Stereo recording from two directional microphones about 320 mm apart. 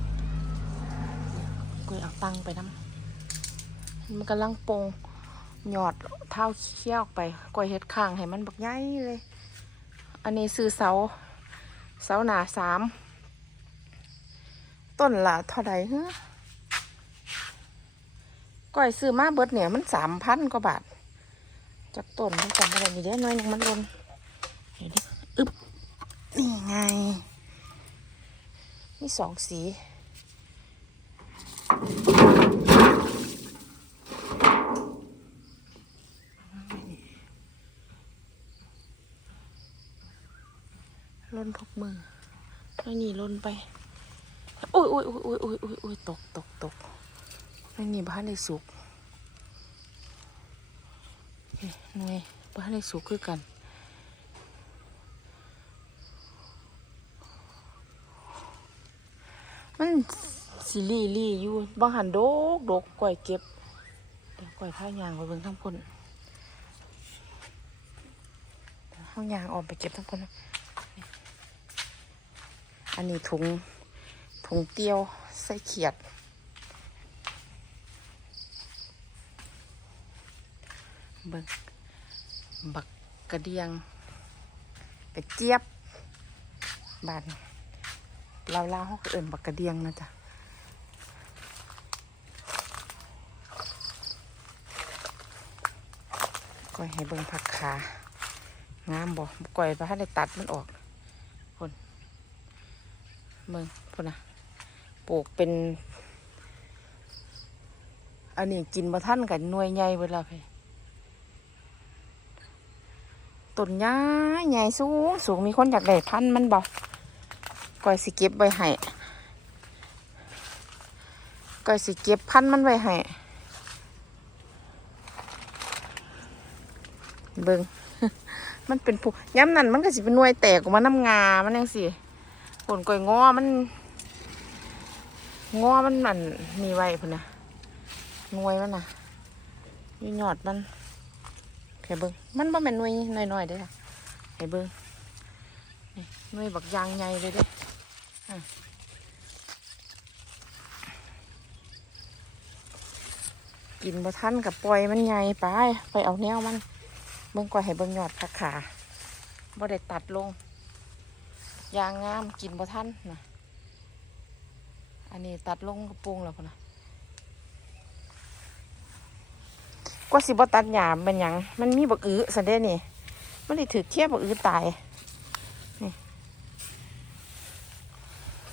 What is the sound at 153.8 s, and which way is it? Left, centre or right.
Speech, centre.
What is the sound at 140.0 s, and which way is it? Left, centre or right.
Speech, centre.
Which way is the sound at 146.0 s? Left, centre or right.
Centre.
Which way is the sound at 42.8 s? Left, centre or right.
Centre.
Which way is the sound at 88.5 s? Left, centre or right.
Centre.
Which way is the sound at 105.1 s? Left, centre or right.
Centre.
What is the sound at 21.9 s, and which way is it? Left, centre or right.
Speech, centre.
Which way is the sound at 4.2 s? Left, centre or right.
Centre.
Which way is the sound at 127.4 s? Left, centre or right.
Centre.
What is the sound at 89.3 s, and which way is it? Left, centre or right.
Speech, centre.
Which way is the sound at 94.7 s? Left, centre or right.
Centre.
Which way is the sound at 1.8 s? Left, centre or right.
Centre.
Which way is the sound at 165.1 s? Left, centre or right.
Centre.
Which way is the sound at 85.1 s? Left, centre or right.
Centre.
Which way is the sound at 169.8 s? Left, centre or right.
Centre.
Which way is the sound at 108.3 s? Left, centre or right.
Centre.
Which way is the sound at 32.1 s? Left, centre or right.
Right.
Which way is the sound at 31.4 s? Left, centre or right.
Centre.